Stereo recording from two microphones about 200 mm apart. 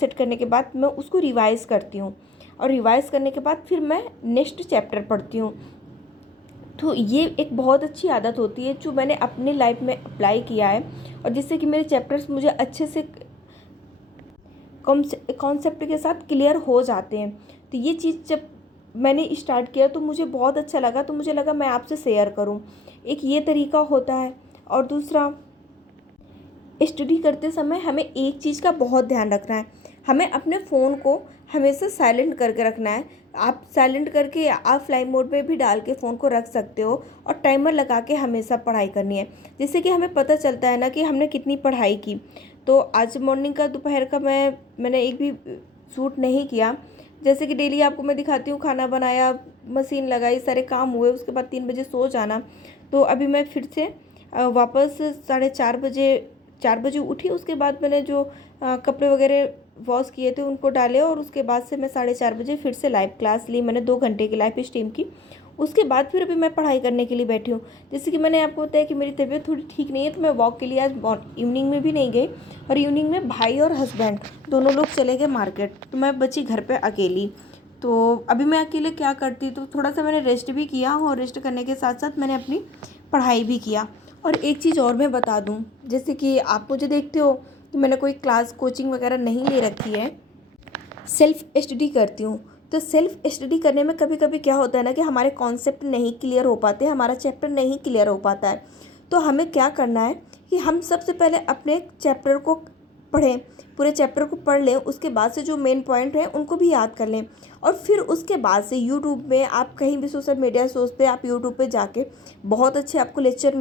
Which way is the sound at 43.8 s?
45° left (ahead or behind).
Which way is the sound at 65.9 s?
20° left (ahead or behind).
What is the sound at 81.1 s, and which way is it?
A woman's voice, 20° left (ahead or behind).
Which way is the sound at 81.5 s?
40° left (ahead or behind).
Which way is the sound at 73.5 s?
25° left (ahead or behind).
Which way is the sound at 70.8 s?
30° left (ahead or behind).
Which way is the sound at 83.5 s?
20° left (ahead or behind).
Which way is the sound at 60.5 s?
35° left (ahead or behind).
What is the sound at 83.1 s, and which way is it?
A woman's voice, 40° left (ahead or behind).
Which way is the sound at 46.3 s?
40° left (ahead or behind).